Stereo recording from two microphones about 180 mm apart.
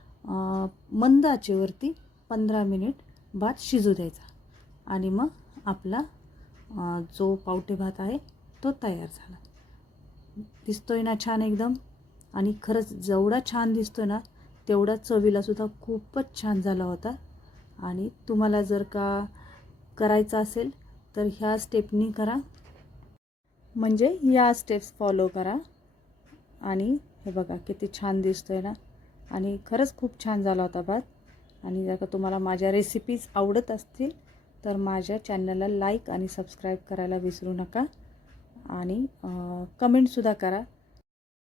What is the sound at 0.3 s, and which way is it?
A woman's voice, 30° left (ahead or behind).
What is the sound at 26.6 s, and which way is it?
Speech, 30° left (ahead or behind).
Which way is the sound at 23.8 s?
30° left (ahead or behind).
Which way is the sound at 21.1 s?
25° left (ahead or behind).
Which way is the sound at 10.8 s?
30° left (ahead or behind).